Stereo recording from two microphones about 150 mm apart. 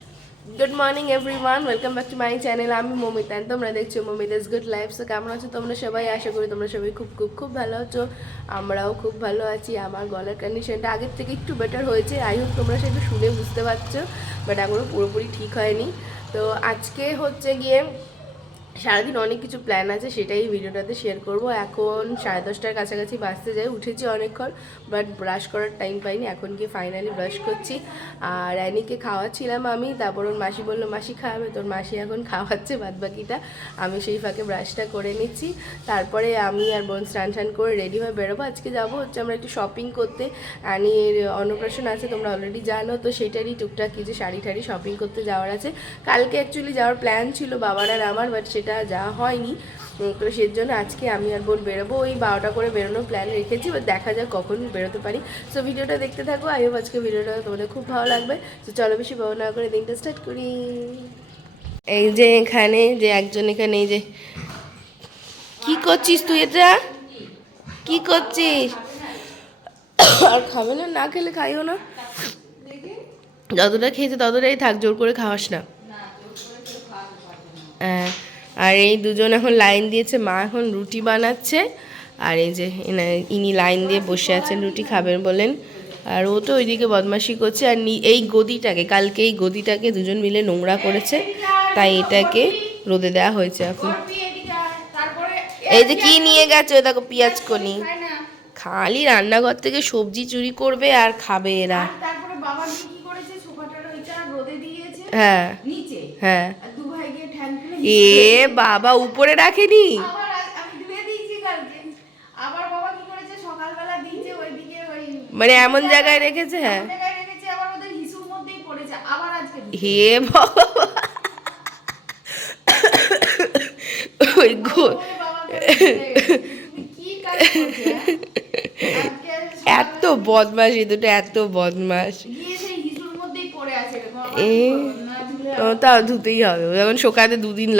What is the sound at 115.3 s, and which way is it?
A woman's voice, 5° left (ahead or behind).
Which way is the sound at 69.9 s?
35° left (ahead or behind).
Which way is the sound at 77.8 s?
5° left (ahead or behind).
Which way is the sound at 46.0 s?
10° left (ahead or behind).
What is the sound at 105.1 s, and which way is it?
A woman's voice, 5° left (ahead or behind).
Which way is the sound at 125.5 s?
5° left (ahead or behind).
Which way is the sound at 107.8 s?
10° left (ahead or behind).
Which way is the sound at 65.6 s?
Centre (ahead or behind).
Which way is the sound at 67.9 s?
Centre (ahead or behind).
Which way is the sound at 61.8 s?
15° left (ahead or behind).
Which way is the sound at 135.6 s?
15° left (ahead or behind).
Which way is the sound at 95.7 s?
Centre (ahead or behind).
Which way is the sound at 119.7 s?
5° left (ahead or behind).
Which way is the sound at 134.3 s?
5° left (ahead or behind).